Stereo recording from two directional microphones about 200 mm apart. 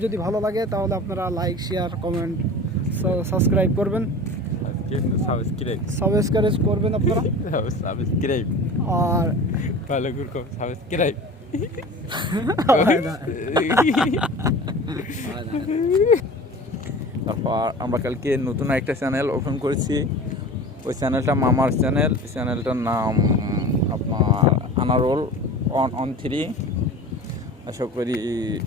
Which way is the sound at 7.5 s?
40° left (ahead or behind).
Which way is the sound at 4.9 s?
30° left (ahead or behind).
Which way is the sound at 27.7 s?
20° right (ahead or behind).